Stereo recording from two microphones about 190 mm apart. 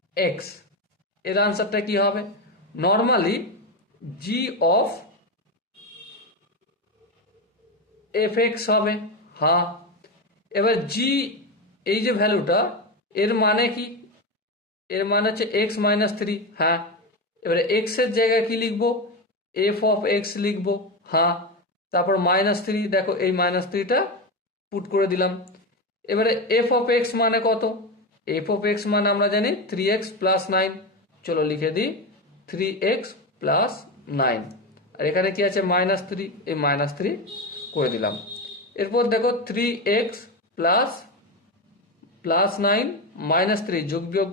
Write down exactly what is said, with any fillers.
X, এর আনসারটা কি হবে? Normally G of F x হবে। হ্যাঁ, এবার জি এই যে ভ্যালুটা এর মানে কি? এর মানে হচ্ছে এক্স মাইনাস থ্রি। হ্যাঁ, এবারে এক্স এর জায়গায় কি লিখবো? এফ অফ এক্স লিখবো। হ্যাঁ, তারপর মাইনাস থ্রি, দেখো এই মাইনাস থ্রিটা পুট করে দিলাম। এবারে এফ অফ এক্স মানে কত? এফ অফ এক্স মানে আমরা জানি থ্রি এক্স প্লাস নাইন। চলো লিখে দিই থ্রি এক্স প্লাস নাইন, আর এখানে কি আছে? মাইনাস থ্রি, এই মাইনাস থ্রি করে দিলাম। এরপর দেখো three x plus plus nine minus three যোগ বিয়োগ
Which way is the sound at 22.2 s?
55° left (ahead or behind).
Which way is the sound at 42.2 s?
50° left (ahead or behind).